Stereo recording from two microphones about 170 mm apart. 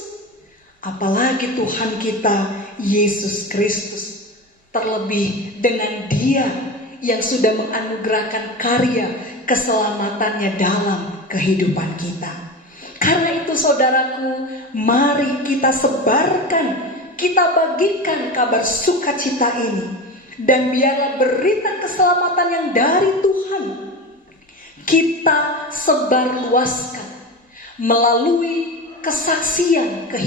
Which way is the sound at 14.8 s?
55° left (ahead or behind).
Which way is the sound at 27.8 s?
55° left (ahead or behind).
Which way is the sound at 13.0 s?
55° left (ahead or behind).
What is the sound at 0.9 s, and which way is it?
A woman's voice, 55° left (ahead or behind).